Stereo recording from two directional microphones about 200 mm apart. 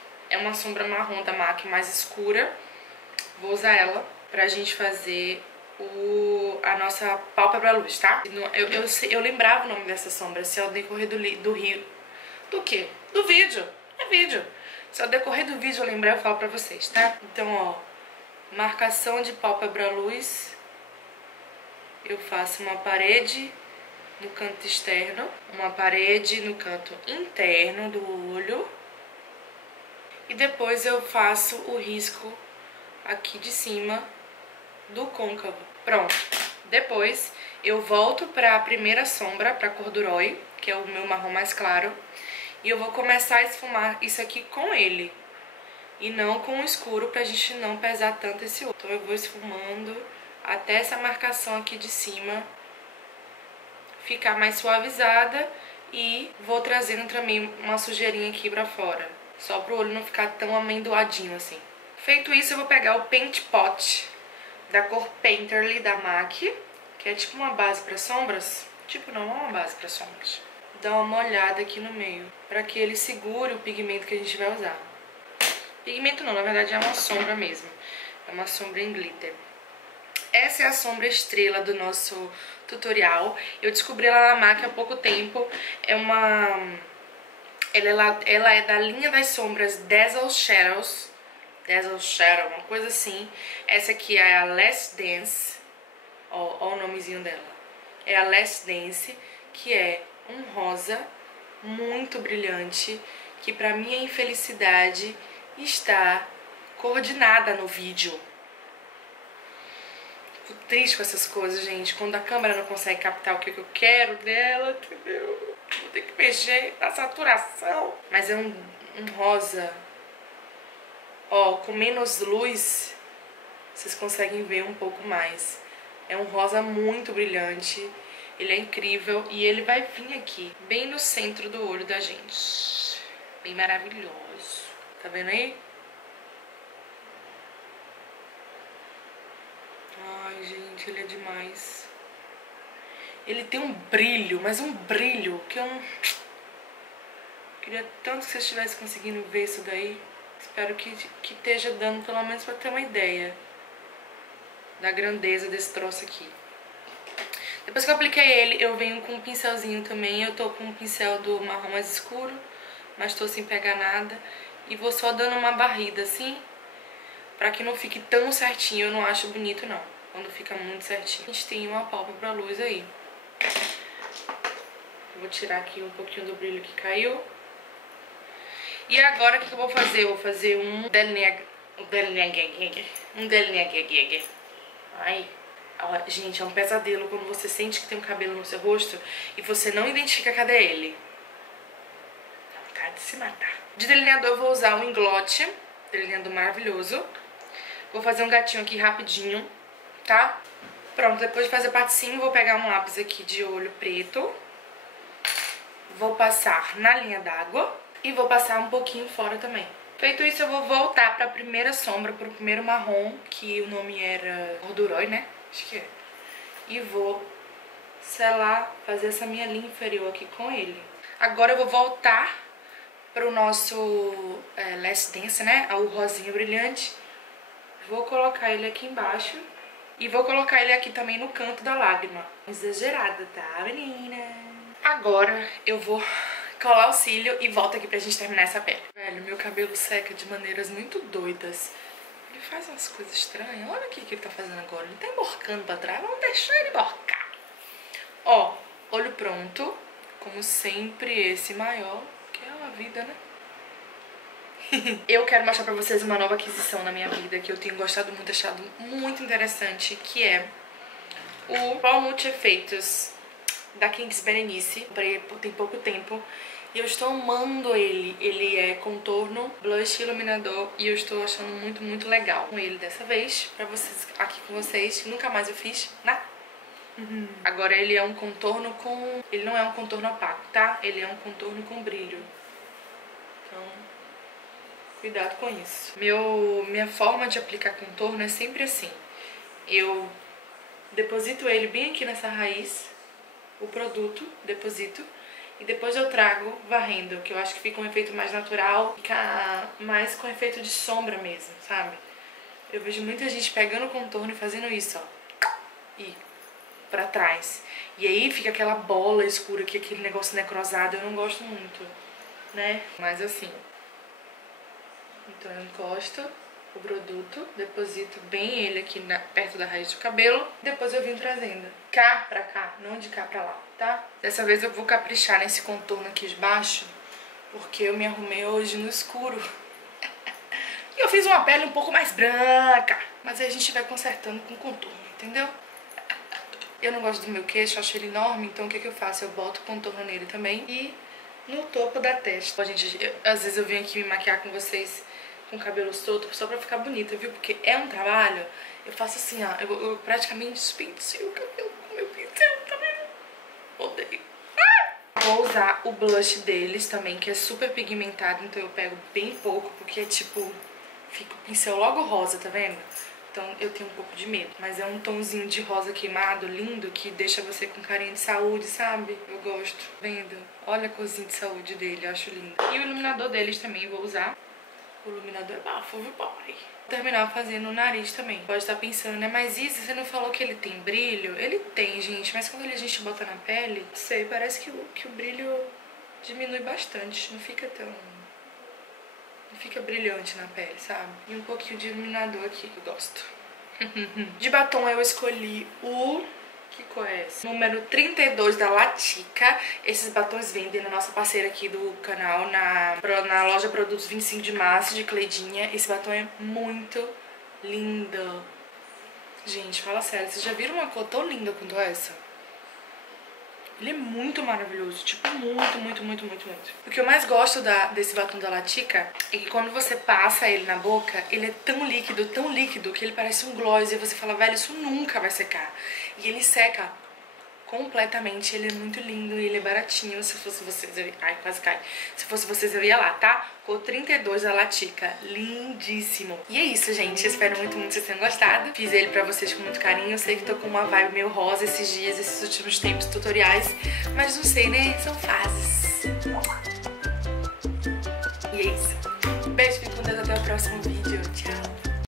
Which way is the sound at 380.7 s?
5° right (ahead or behind).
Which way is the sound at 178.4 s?
5° right (ahead or behind).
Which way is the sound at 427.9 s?
5° right (ahead or behind).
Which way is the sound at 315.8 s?
5° right (ahead or behind).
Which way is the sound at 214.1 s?
10° right (ahead or behind).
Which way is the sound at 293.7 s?
10° right (ahead or behind).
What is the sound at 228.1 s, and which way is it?
Speech, 5° right (ahead or behind).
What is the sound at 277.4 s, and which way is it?
Speech, 5° right (ahead or behind).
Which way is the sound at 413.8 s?
5° right (ahead or behind).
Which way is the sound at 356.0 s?
10° right (ahead or behind).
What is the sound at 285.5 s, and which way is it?
A woman's voice, 10° right (ahead or behind).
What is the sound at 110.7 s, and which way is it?
Speech, 5° right (ahead or behind).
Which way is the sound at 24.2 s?
5° right (ahead or behind).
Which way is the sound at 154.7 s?
5° right (ahead or behind).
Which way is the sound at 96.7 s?
10° right (ahead or behind).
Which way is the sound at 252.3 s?
10° right (ahead or behind).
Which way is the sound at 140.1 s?
10° right (ahead or behind).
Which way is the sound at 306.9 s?
10° right (ahead or behind).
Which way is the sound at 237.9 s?
5° right (ahead or behind).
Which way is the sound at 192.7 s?
5° right (ahead or behind).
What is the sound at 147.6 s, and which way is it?
Speech, 5° right (ahead or behind).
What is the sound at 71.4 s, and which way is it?
Speech, 5° right (ahead or behind).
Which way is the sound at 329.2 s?
10° right (ahead or behind).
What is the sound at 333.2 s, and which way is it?
A woman's voice, 5° right (ahead or behind).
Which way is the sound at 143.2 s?
5° right (ahead or behind).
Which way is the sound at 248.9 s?
10° right (ahead or behind).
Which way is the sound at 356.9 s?
5° right (ahead or behind).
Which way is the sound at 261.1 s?
5° right (ahead or behind).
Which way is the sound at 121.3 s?
5° right (ahead or behind).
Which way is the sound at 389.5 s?
5° right (ahead or behind).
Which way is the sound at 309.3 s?
5° right (ahead or behind).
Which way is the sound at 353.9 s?
5° right (ahead or behind).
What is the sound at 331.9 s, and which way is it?
Speech, 5° right (ahead or behind).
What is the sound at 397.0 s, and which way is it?
Speech, 10° right (ahead or behind).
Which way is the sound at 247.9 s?
5° right (ahead or behind).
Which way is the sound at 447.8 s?
Centre (ahead or behind).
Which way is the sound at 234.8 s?
10° right (ahead or behind).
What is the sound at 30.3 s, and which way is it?
Speech, 5° right (ahead or behind).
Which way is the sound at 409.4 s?
5° right (ahead or behind).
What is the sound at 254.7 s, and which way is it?
A woman's voice, 5° right (ahead or behind).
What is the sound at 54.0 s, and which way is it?
A woman's voice, 5° right (ahead or behind).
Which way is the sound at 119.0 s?
5° right (ahead or behind).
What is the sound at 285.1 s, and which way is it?
Speech, 10° right (ahead or behind).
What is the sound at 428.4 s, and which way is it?
A woman's voice, 5° right (ahead or behind).